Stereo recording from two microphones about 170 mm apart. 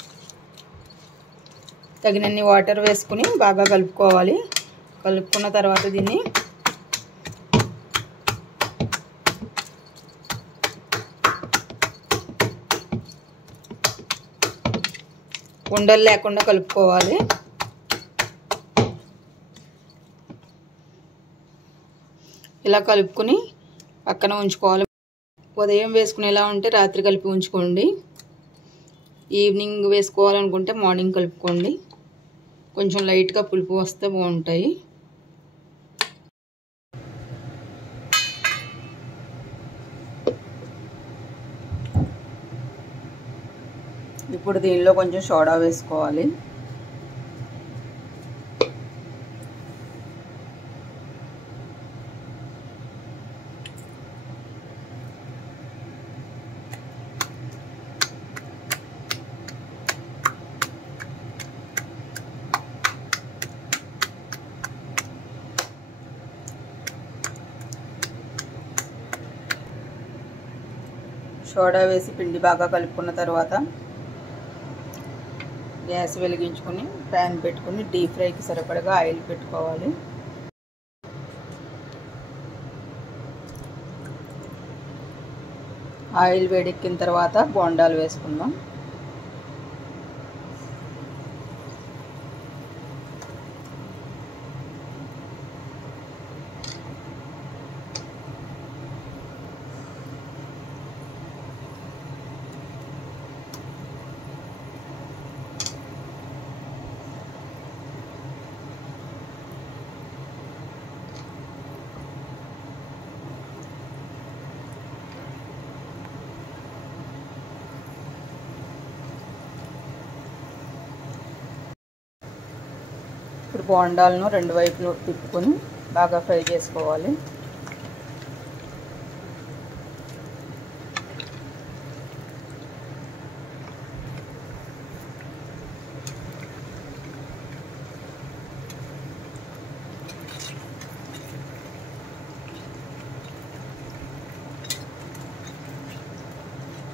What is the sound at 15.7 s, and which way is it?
Speech, 55° right (ahead or behind).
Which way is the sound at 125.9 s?
10° right (ahead or behind).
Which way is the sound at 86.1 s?
5° left (ahead or behind).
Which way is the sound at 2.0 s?
50° right (ahead or behind).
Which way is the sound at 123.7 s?
5° right (ahead or behind).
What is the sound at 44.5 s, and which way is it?
Speech, centre (ahead or behind).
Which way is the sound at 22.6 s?
45° right (ahead or behind).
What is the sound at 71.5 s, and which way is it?
Speech, 5° right (ahead or behind).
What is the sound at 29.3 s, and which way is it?
Speech, 55° right (ahead or behind).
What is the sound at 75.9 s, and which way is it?
Speech, 5° right (ahead or behind).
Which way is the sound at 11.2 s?
Centre (ahead or behind).